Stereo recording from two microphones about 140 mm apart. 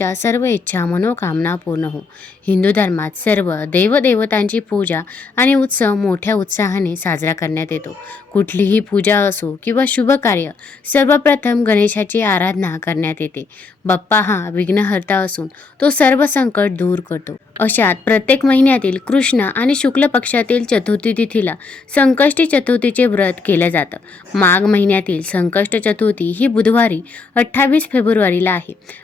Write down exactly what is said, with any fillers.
तुमच्या सर्व इच्छा मनोकामना पूर्ण हो. हिंदू धर्मात सर्व देवदेवतांची पूजा आणि उत्सव मोठ्या उत्साहाने साजरा करण्यात येतो. कुठलीही पूजा असो किंवा शुभ कार्य सर्वप्रथम गणेशाची आराधना करण्यात येते. बाप्पा हा विघ्नहर्ता असून तो सर्व संकट दूर करतो. अशात प्रत्येक महिन्यातील कृष्ण आणि शुक्ल पक्षातील चतुर्थी तिथीला संकष्टी चतुर्थीचे व्रत केले जातं. माघ महिन्यातील संकष्ट चतुर्थी ही बुधवारी अठ्ठावीस फेब्रुवारीला आहे.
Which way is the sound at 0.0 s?
20° left (ahead or behind).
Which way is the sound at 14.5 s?
10° left (ahead or behind).